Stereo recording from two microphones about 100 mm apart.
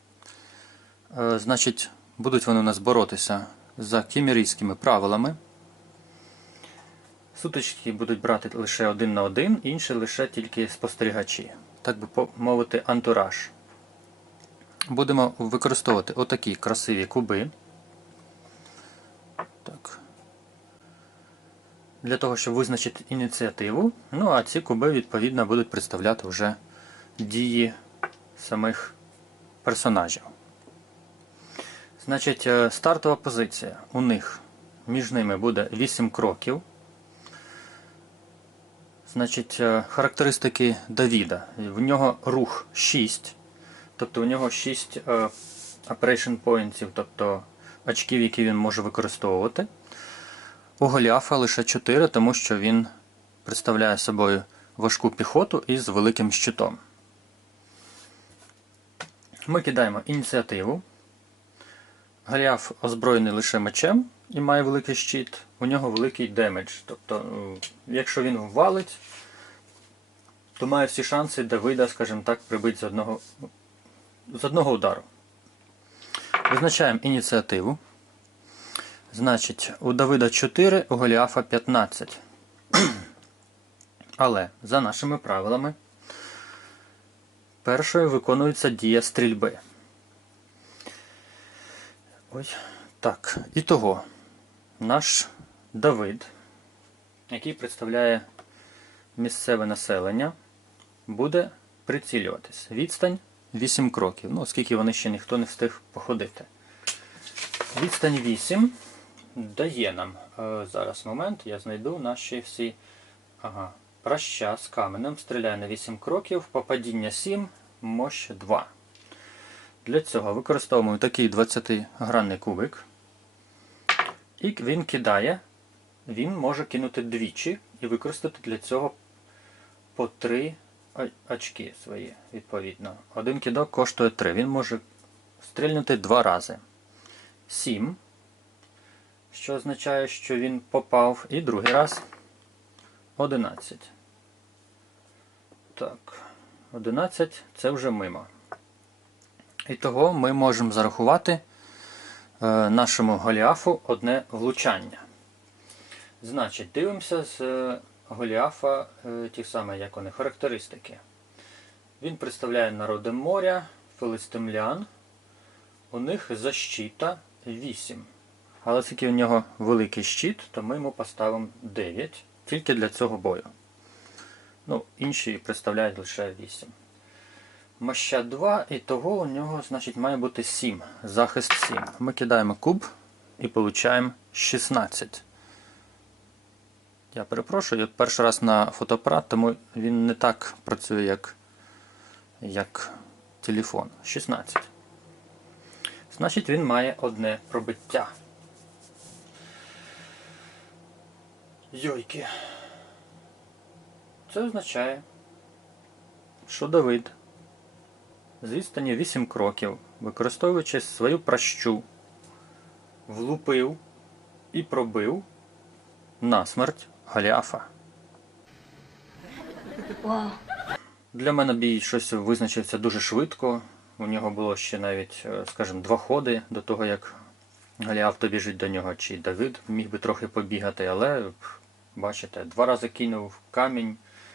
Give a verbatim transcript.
Значить, будуть вони у нас боротися за кімерійськими правилами. Сутички будуть брати лише один на один, інші лише тільки спостерігачі. Так би мовити, антураж. Будемо використовувати отакі красиві куби. Так. Для того, щоб визначити ініціативу. Ну, а ці куби, відповідно, будуть представляти вже дії самих персонажів. Значить, стартова позиція у них, між ними буде вісім кроків. Значить, характеристики Давіда. В нього рух шість, тобто у нього шість operation points, тобто очків, які він може використовувати. У Голіафа лише чотири, тому що він представляє собою важку піхоту із великим щитом. Ми кидаємо ініціативу. Голіаф озброєний лише мечем і має великий щит. У нього великий демедж. Тобто, якщо він ввалить, то має всі шанси Давида, скажімо так, прибити з одного, з одного удару. Визначаємо ініціативу. Значить, у Давида чотири, у Голіафа п'ятнадцять. Але, за нашими правилами, першою виконується дія стрільби. Ось так. І того, наш Давид, який представляє місцеве населення, буде прицілюватись. Відстань вісім кроків, ну, оскільки вони ще ніхто не встиг походити. Відстань вісім дає нам, е, зараз момент, я знайду наші всі, ага, праща з каменем, стріляє на вісім кроків, попадіння сім, мощь два. Для цього використовуємо такий двадцятигранний кубик. І він кидає, він може кинути двічі і використати для цього по три очки свої, відповідно. Один кидок коштує три. Він може стрільнути два рази. сім, що означає, що він попав. І другий раз одинадцять. Так, одинадцять це вже мимо. І того ми можемо зарахувати е, нашому Голіафу одне влучання. Значить, дивимося з е, Голіафа е, ті самі, як вони, характеристики. Він представляє народи моря, филистимлян. У них защита вісім. Але оскільки у нього великий щит, то ми йому поставимо дев'ять. Тільки для цього бою. Ну, інші представляють лише вісім. Моща два, і того у нього, значить, має бути сім. Захист сім. Ми кидаємо куб і отримуємо шістнадцять. Я перепрошую, я перший раз на фотоапарат, тому він не так працює, як, як телефон. шістнадцять. Значить, він має одне пробиття. Йойки. Це означає, що Давид з відстані вісім кроків, використовуючи свою пращу, влупив і пробив насмерть Голіафа. Wow. Для мене бій щось визначився дуже швидко. У нього було ще навіть, скажімо, два ходи до того, як Голіаф добіжить до нього, чи Давид міг би трохи побігати, але, бачите, два рази кинув камінь,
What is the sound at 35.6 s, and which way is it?
Speech, 35° right (ahead or behind).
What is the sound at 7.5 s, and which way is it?
Speech, 30° right (ahead or behind).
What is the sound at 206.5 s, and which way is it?
Speech, 30° right (ahead or behind).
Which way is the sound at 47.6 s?
35° right (ahead or behind).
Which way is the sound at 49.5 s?
35° right (ahead or behind).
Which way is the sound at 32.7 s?
35° right (ahead or behind).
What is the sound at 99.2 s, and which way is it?
Speech, 30° right (ahead or behind).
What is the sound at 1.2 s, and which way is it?
Speech, 35° right (ahead or behind).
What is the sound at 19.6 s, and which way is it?
Whispering, 30° right (ahead or behind).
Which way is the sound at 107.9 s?
Centre (ahead or behind).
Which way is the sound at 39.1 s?
30° right (ahead or behind).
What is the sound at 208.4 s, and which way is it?
Speech, 30° right (ahead or behind).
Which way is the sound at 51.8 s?
35° right (ahead or behind).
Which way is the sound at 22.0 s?
35° right (ahead or behind).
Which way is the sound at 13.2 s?
35° right (ahead or behind).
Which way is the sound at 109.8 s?
5° right (ahead or behind).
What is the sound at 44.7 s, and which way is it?
Speech, 30° right (ahead or behind).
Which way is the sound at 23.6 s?
35° right (ahead or behind).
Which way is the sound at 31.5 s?
30° right (ahead or behind).